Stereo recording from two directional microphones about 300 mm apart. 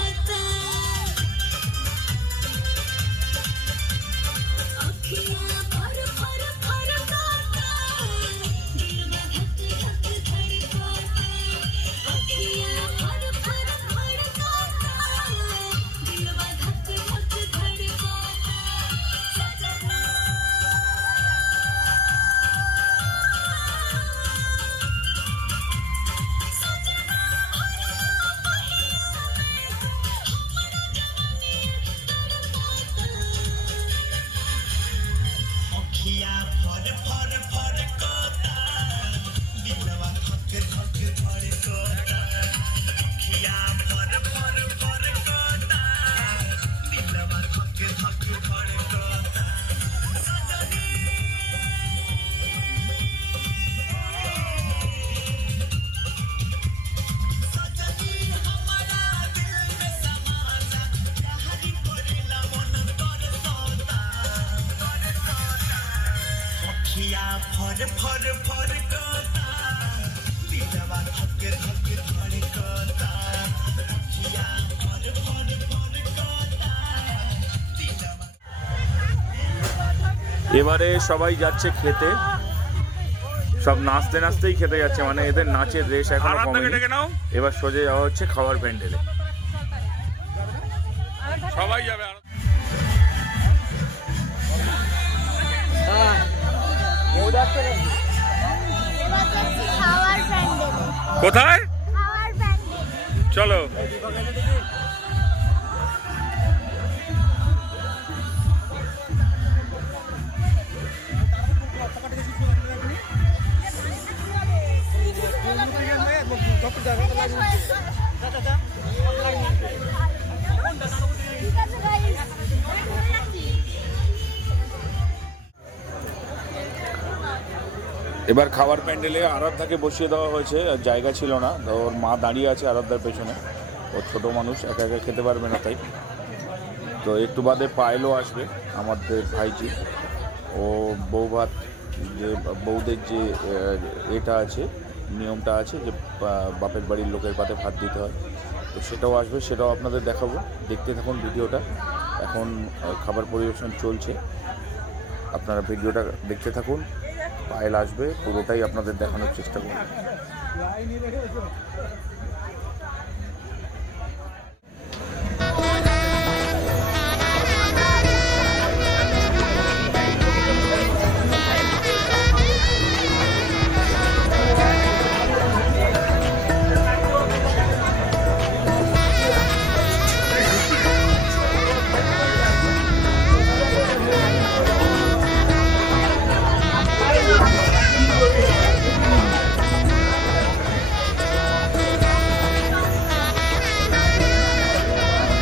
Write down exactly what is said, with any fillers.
फर फर फर कोता दिलवा धक धक धड़कता अखिया फर फर फर कोता दिलवा। এবারে সবাই যাচ্ছে খেতে, সব নাচতে নাচতেই খেতে যাচ্ছে, মানে এদের নাচের রেশ এখনো কমেনি। এবার সোজা যাওয়া হচ্ছে খাবার প্যান্ডেলে, সবাই যাবে। কোথায় চলো। এবার খাবার প্যান্ডেলে আরাধ্যাকে বসিয়ে দেওয়া হয়েছে, জায়গা ছিল না, ওর মা দাঁড়িয়ে আছে আরাধ্যার পেছনে, ওর ছোটো মানুষ একা একা খেতে পারবে না তাই। তো একটু বাদে পায়েলও আসবে আমাদের ভাইজি, ও বউ ভাত যে বউদের যে এটা আছে নিয়মটা আছে যে বাপের বাড়ির লোকের পাতে ভাত দিতে হয়, তো সেটাও আসবে, সেটাও আপনাদের দেখাবো, দেখতে থাকুন ভিডিওটা। এখন খাবার পরিবেশন চলছে, আপনারা ভিডিওটা দেখতে থাকুন। পায়েল আসবে, পুরোটাই আপনাদের দেখানোর চেষ্টা করব।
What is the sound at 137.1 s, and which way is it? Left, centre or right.
Speech, centre.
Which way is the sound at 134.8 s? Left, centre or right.
Centre.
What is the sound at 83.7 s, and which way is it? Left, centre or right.
A man's voice, centre.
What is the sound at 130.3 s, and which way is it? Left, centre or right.
Speech, centre.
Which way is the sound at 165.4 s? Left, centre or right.
Centre.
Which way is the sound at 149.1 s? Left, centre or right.
Centre.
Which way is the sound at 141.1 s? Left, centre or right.
Centre.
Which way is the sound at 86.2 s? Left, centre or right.
Centre.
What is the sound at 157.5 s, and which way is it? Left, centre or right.
Speech, centre.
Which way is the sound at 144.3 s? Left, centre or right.
Centre.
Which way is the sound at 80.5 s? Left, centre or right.
Centre.